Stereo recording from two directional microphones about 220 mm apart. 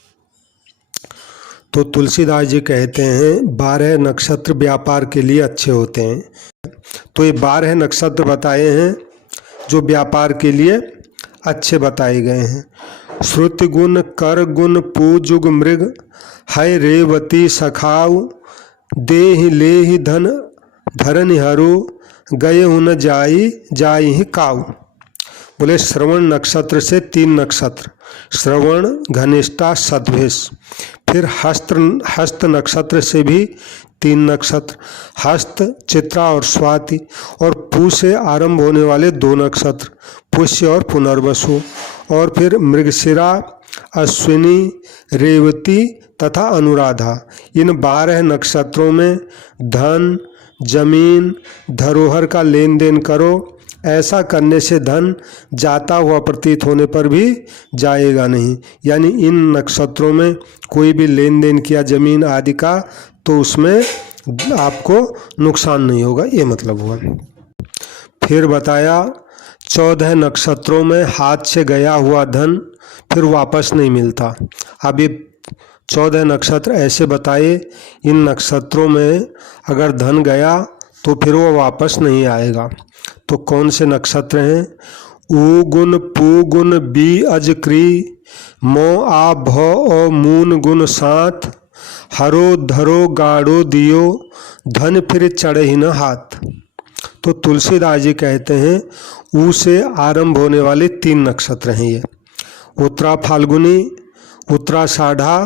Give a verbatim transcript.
तो तुलसीदास जी कहते हैं बारह नक्षत्र व्यापार के लिए अच्छे होते हैं। तो ये बारह नक्षत्र बताए हैं जो व्यापार के लिए अच्छे बताए गए हैं। श्रुति गुण, कर गुण, पूजुग मृग, है रेवती सखाऊ, देहि लेहि धन धरनि हरो, गए न जाई जाई ही काऊ। बोले श्रवण नक्षत्र से तीन नक्षत्र, श्रवण, घनिष्ठा, सद्वेश। फिर हस्त हस्त नक्षत्र से भी तीन नक्षत्र, हस्त, चित्रा और स्वाति। और पू से आरंभ होने वाले दो नक्षत्र, पुष्य और पुनर्वसु। और फिर मृगशिरा, अश्विनी, रेवती तथा अनुराधा। इन बारह नक्षत्रों में धन, जमीन, धरोहर का लेन देन करो। ऐसा करने से धन जाता हुआ प्रतीत होने पर भी जाएगा नहीं। यानी इन नक्षत्रों में कोई भी लेन देन किया जमीन आदि का तो उसमें आपको नुकसान नहीं होगा, ये मतलब हुआ। फिर बताया चौदह नक्षत्रों में हाथ से गया हुआ धन फिर वापस नहीं मिलता। अब ये चौदह नक्षत्र ऐसे बताए, इन नक्षत्रों में अगर धन गया तो फिर वो वापस नहीं आएगा। तो कौन से नक्षत्र हैं? ऊ गुण, पू गुण, बी अज क्री, मो आ भ ओ मून गुण साथ, हरो धरो गाड़ो दियो, धन फिर चढ़े ही न हाथ। तो तुलसीदास जी कहते हैं ऊ से आरंभ होने वाले तीन नक्षत्र हैं ये, उत्तरा फाल्गुनी, उत्तरा साढ़ा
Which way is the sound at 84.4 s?
40° left (ahead or behind).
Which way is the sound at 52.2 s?
40° left (ahead or behind).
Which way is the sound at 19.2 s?
40° left (ahead or behind).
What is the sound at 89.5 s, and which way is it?
A man's voice, 45° left (ahead or behind).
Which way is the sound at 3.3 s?
40° left (ahead or behind).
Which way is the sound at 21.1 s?
40° left (ahead or behind).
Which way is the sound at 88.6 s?
45° left (ahead or behind).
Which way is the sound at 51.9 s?
60° left (ahead or behind).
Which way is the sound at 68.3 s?
40° left (ahead or behind).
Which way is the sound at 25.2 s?
40° left (ahead or behind).